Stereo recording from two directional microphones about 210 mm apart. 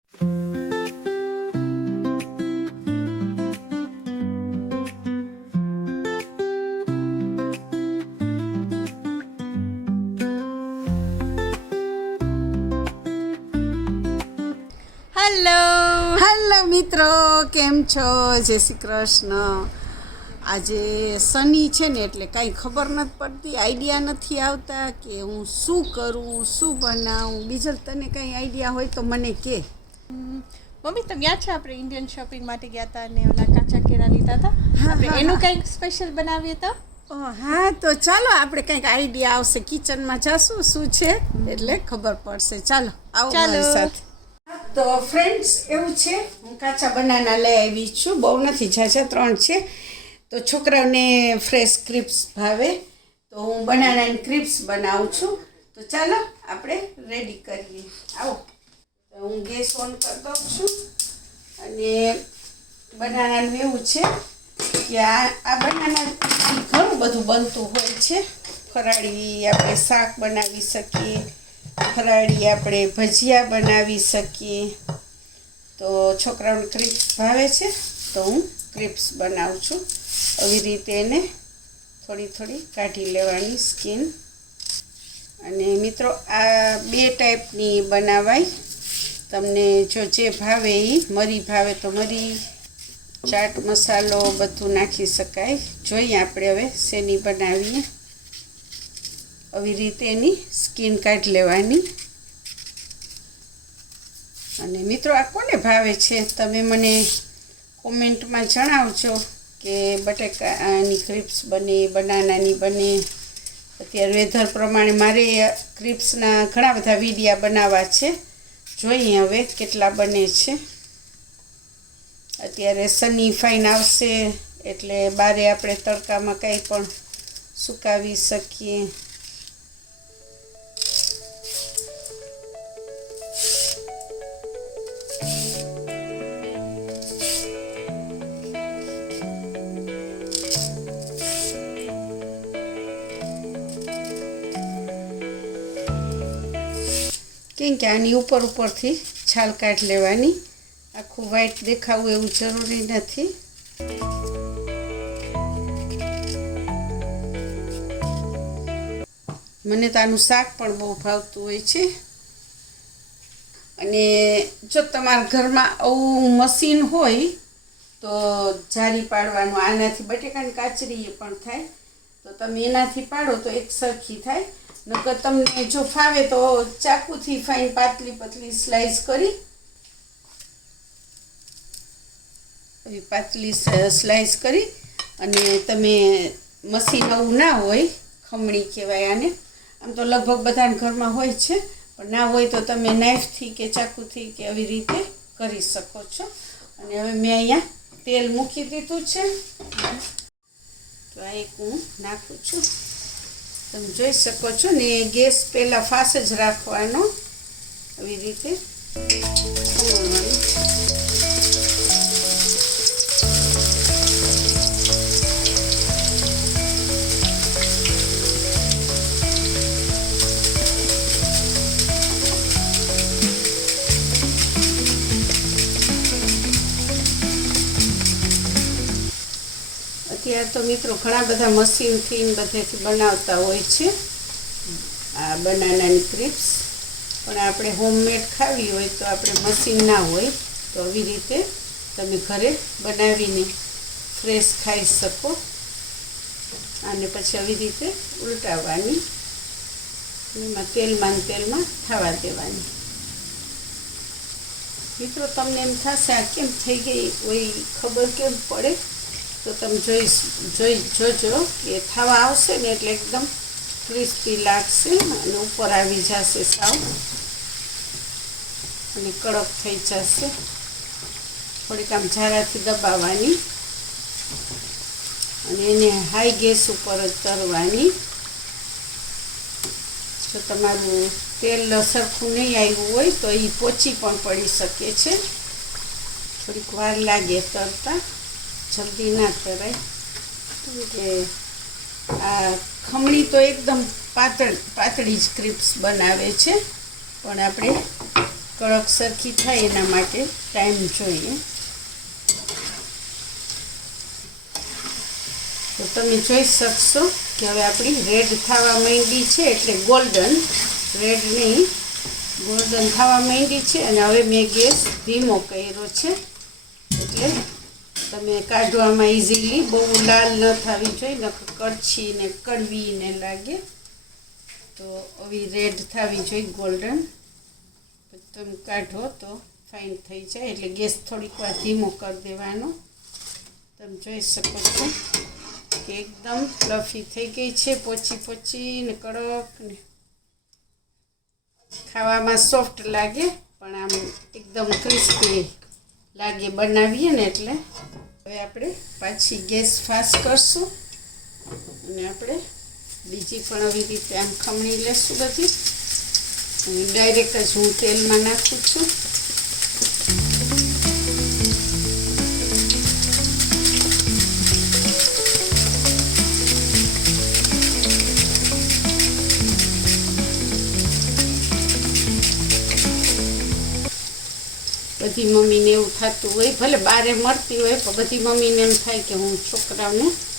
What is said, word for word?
Hello hello મિત્રો, કેમ છો? જય શ્રી કૃષ્ણ. આજે શનિ છે ને એટલે કાંઈ ખબર નથી પડતી, આઈડિયા નથી આવતા કે હું શું કરું, શું બનાવું. બીજલ, તને કાંઈ આઈડિયા હોય તો મને કહે. મમ્મી, તમે યાદ છે આપણે ઇન્ડિયન શોપિંગ માટે ગયા હતા અને ઓલા કાચા કેળા લીધા હતા? આપણે એનું કંઈક સ્પેશિયલ બનાવીએ તો? હા, તો ચાલો આપણે કંઈક આઈડિયા આવશે. કિચનમાં જાશું શું છે એટલે ખબર પડશે. ચાલો આવો મારી સાથે. તો ફ્રેન્ડ્સ, એવું છે, હું કાચા બનાના લઈ આવી છું. બહુ નથી, ઝાઝા ત્રણ છે. તો છોકરાઓને ફ્રેશ ક્રિપ્સ ભાવે તો હું બનાનાની ક્રિપ્સ બનાવું છું. તો ચાલો આપણે રેડી કરીએ. આવો, તો હું ગેસ ઓન કરી દઉં છું. અને બનાનાનું એવું છે કે આ આ બનાના ઘણું બધું બનતું હોય છે. ફરાળી આપણે શાક બનાવી શકીએ, ફરાળી આપણે ભજીયા બનાવી શકીએ. તો છોકરાઓને ક્રિપ્સ ભાવે છે તો હું ક્રિપ્સ બનાવું છું. આવી રીતે એને થોડી થોડી કાઢી લેવાની સ્કીન. અને મિત્રો, આ બે ટાઈપની બનાવાય. તમને જો જે ભાવે એ, મરી ભાવે તો મરી, ચાટ મસાલો બધું નાખી શકાય. જોઈએ આપણે હવે શેની બનાવીએ. આવી રીતે એની સ્કીન કાઢી લેવાની. અને મિત્રો, આ કોને ભાવે છે તમે મને કોમેન્ટમાં જણાવજો કે બટેકાની ક્રિપ્સ બને, બનાનાની બને. અત્યારે વેધર પ્રમાણે મારે ક્રિપ્સના ઘણા બધા વિડીયા બનાવવા છે. જોઈએ હવે કેટલા બને છે. અત્યારે સની ફાઇન આવશે એટલે બારે આપણે તડકામાં કાંઈ પણ સુકાવી શકીએ. કેમ કે આની ઉપર ઉપરથી છાલ કાઢી લેવાની. આખું વ્હાઈટ દેખાવું એવું જરૂરી નથી. મને તો આનું શાક પણ બહુ ભાવતું હોય છે. અને જો તમારા ઘરમાં આવું મશીન હોય તો જારી પાડવાનું, આનાથી બટેકાની કાચરી પણ થાય. તો તમે એનાથી પાડો તો એક સરખી થાય. નકર તમને જો ફાવે તો ચાકુથી ફાઈન પાતળી પતલી સ્લાઈસ કરી, એવી પાતળી સ્લાઈસ કરી અને તમે મશીન આવું ના હોય, ખમણી કહેવાય આને, આમ તો લગભગ બધાના ઘરમાં હોય છે, પણ ના હોય તો તમે નાઈફથી કે ચાકુથી કે આવી રીતે કરી શકો છો. અને હવે મેં અહીંયા તેલ મૂકી દીધું છે. તો આ એક હું નાખું છું. તમે જોઈ શકો છો ને, ગેસ પહેલાં ફાસ્ટ જ રાખવાનો, આવી રીતે ખમણવાનું. અત્યારે તો મિત્રો ઘણા બધા મશીનથી બધેથી બનાવતા હોય છે આ બનાનાની ક્રિસ્પ્સ, પણ આપણે હોમમેડ ખાવી હોય તો આપણે મશીન ના હોય તો આવી રીતે તમે ઘરે બનાવીને ફ્રેશ ખાઈ શકો. અને પછી આવી રીતે ઉલટાવવાની, એમાં તેલમાં તેલમાં થવા દેવાની. મિત્રો તમને એમ થશે આ કેમ થઈ ગઈ કોઈ ખબર કેમ પડે, તો તમે જોઈ જોઈ જોજો કે થવા આવશે ને એટલે એકદમ ક્રિસ્પી લાગશે અને ઉપર આવી જશે સાવ અને કડક થઈ જશે. થોડીક આમ ઝારાથી દબાવવાની અને એને હાઈ ગેસ ઉપર જ તરવાની. જો તમારું તેલ સરખું નહીં આવ્યું હોય તો એ પોચી પણ પડી શકે છે, થોડીક વાર લાગે તરતા, જલ્દી ના તરાય. એટલે આ ખમણી તો એકદમ પાતળ પાતળી જ ક્રિસ્પ્સ બનાવે છે, પણ આપણે કડક સરખી થાય એના માટે ટાઈમ જોઈએ. તો તમે જોઈ શકશો કે હવે આપણી રેડ થવા માંડી છે, એટલે ગોલ્ડન રેડ નહીં ગોલ્ડન થવા માંડી છે. અને હવે મેં ગેસ ધીમો કર્યો છે, એટલે તમે કાઢવામાં ઇઝીલી, બહુ લાલ ન થવી જોઈએ, નકર કડછી ને કડવી ને લાગે. તો આવી રેડ થવી જોઈએ ગોલ્ડન, તમે કાઢો તો ફાઇન થઈ જાય. એટલે ગેસ થોડીક વાર ધીમો કરી દેવાનો. તમે જોઈ શકો છો કે એકદમ ફ્લફી થઈ ગઈ છે, પોચી પોચી ને કડક ને ખાવામાં સોફ્ટ લાગે, પણ આમ એકદમ ક્રિસ્પી લાગે બનાવીએ ને. એટલે હવે આપણે પાછી ગેસ ફાસ્ટ કરશું અને આપણે બીજી પણ આવી રીતે આમ ખમણી લેશું બધી. ડાયરેક્ટ જ હું તેલમાં નાખું છું. બધી મમ્મીને એવું થતું હોય, ભલે બારે મળતી હોય પણ બધી મમ્મીને એમ થાય કે હું છોકરાઓને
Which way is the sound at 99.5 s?
55° right (ahead or behind).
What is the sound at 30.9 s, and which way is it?
A woman's voice, 10° left (ahead or behind).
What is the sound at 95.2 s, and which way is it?
Speech, 50° right (ahead or behind).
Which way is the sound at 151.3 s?
45° right (ahead or behind).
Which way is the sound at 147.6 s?
45° right (ahead or behind).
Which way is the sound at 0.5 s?
Centre (ahead or behind).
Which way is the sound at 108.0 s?
50° right (ahead or behind).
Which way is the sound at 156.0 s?
Centre (ahead or behind).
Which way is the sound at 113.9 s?
45° right (ahead or behind).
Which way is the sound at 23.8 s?
15° right (ahead or behind).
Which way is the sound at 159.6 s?
45° right (ahead or behind).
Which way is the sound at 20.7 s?
15° right (ahead or behind).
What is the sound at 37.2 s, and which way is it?
Speech, 15° right (ahead or behind).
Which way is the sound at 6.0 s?
Centre (ahead or behind).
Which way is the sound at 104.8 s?
50° right (ahead or behind).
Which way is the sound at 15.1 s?
5° left (ahead or behind).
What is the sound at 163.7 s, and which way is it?
Speech, 45° right (ahead or behind).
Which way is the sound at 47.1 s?
15° right (ahead or behind).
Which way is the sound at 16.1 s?
15° right (ahead or behind).